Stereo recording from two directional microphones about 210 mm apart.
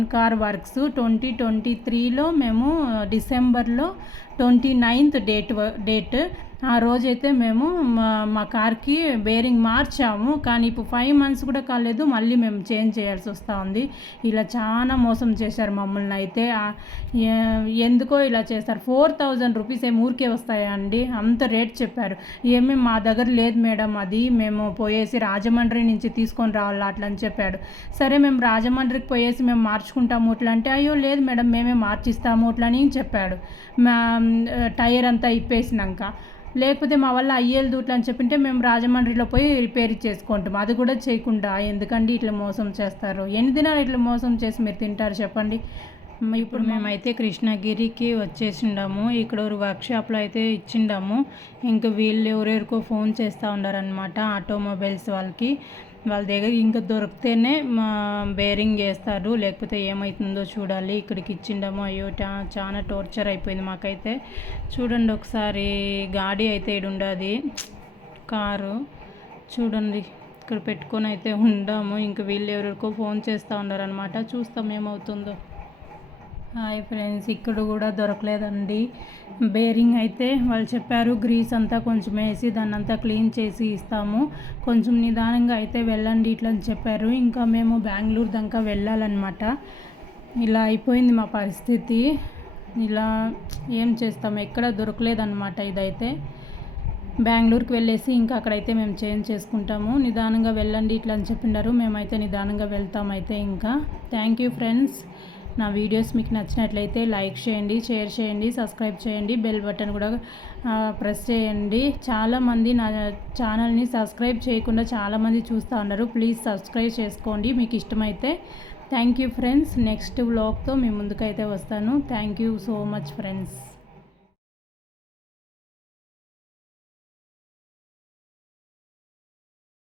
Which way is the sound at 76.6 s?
20° left (ahead or behind).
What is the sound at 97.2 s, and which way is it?
A woman's voice, 15° left (ahead or behind).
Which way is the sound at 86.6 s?
15° left (ahead or behind).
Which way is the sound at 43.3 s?
15° left (ahead or behind).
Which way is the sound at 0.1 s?
15° left (ahead or behind).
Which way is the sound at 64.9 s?
10° left (ahead or behind).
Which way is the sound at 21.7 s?
15° left (ahead or behind).